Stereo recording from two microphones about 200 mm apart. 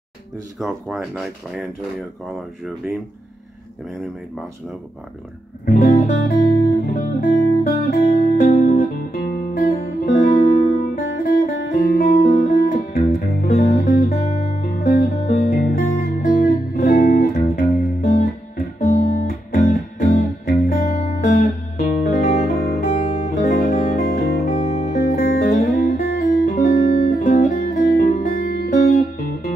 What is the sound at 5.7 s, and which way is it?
Music, 40° left (ahead or behind).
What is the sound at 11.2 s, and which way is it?
Music, 45° left (ahead or behind).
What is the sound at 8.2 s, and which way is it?
Music, 40° left (ahead or behind).